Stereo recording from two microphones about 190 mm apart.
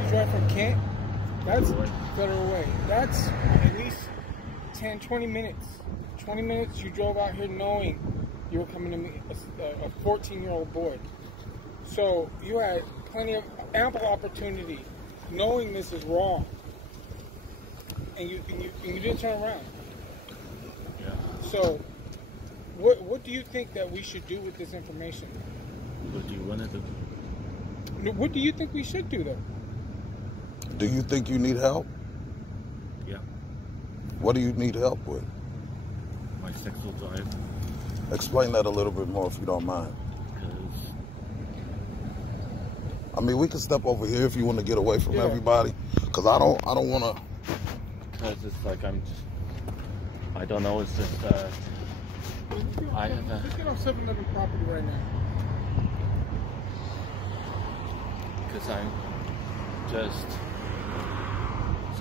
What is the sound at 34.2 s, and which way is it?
A man's voice, 5° left (ahead or behind).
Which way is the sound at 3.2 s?
60° right (ahead or behind).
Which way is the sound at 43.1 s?
20° left (ahead or behind).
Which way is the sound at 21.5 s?
40° left (ahead or behind).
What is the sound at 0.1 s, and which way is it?
Speech, 45° left (ahead or behind).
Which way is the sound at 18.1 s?
35° left (ahead or behind).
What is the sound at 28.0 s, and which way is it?
Speech, 40° left (ahead or behind).